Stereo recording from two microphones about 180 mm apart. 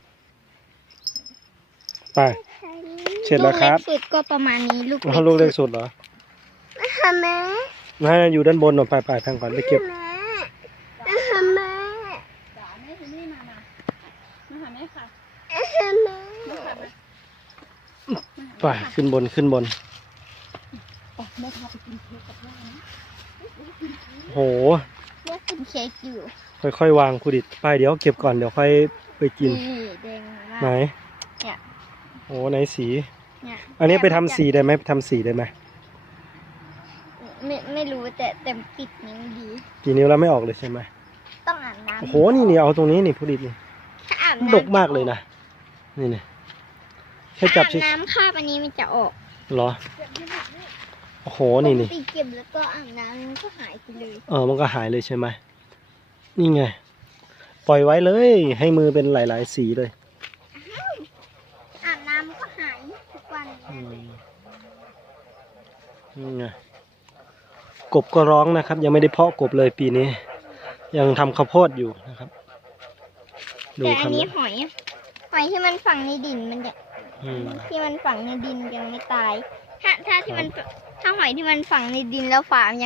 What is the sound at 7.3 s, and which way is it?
Speech, 15° right (ahead or behind).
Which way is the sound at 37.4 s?
5° right (ahead or behind).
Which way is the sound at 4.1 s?
50° right (ahead or behind).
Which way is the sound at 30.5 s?
10° right (ahead or behind).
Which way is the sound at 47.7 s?
60° left (ahead or behind).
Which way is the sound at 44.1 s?
60° left (ahead or behind).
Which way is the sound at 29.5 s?
25° right (ahead or behind).